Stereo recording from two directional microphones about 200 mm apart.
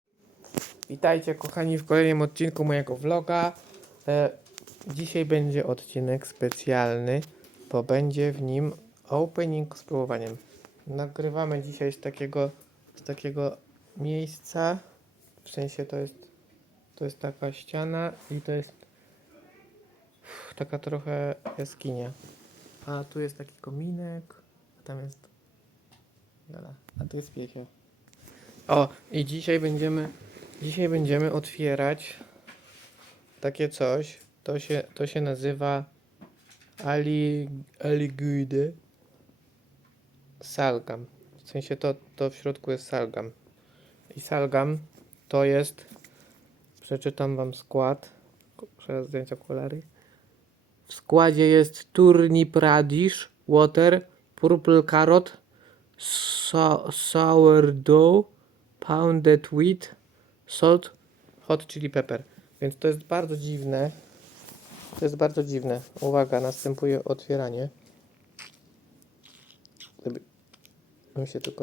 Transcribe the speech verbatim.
Witajcie kochani w kolejnym odcinku mojego vloga. E, dzisiaj będzie odcinek specjalny, bo będzie w nim opening z próbowaniem. Nagrywamy dzisiaj z takiego, z takiego miejsca, w sensie to jest, to jest taka ściana i to jest uff, taka trochę jaskinia. A tu jest taki kominek, a tam jest, dobra, a tu jest piekieł. O, i dzisiaj będziemy Dzisiaj będziemy otwierać takie coś, to się, to się nazywa Ali, Aliguide Salgam. W sensie to, to w środku jest salgam. I salgam to jest, przeczytam wam skład, trzeba zdjąć okulary. W składzie jest turnip radish, water, purple carrot, so, sourdough, pounded wheat, salt, hot chili pepper. Więc to jest bardzo dziwne. To jest bardzo dziwne. Uwaga, następuje otwieranie. Gdyby mi się tylko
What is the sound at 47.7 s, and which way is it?
Speech, 10° right (ahead or behind).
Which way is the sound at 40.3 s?
Centre (ahead or behind).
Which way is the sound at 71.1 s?
15° left (ahead or behind).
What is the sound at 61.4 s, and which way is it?
Speech, centre (ahead or behind).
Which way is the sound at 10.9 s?
20° right (ahead or behind).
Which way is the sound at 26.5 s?
20° left (ahead or behind).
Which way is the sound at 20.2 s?
5° right (ahead or behind).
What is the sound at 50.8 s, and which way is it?
Speech, 20° right (ahead or behind).